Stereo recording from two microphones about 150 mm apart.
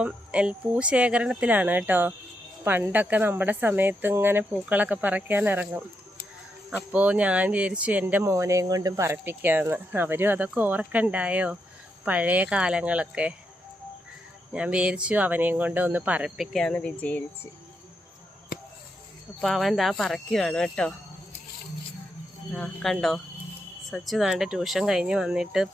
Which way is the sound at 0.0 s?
5° right (ahead or behind).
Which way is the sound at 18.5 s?
90° left.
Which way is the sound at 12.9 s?
10° right (ahead or behind).